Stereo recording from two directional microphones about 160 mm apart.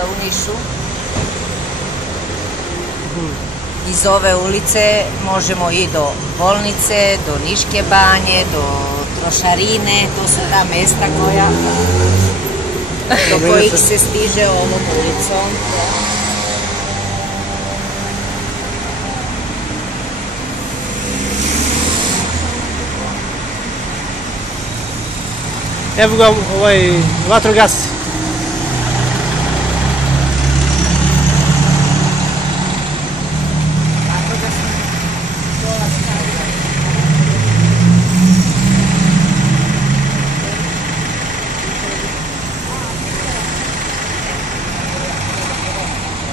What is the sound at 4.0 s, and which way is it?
Speech, 15° left (ahead or behind).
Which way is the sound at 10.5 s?
45° left (ahead or behind).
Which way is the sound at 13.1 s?
Centre (ahead or behind).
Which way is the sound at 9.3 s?
30° left (ahead or behind).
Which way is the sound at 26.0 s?
Centre (ahead or behind).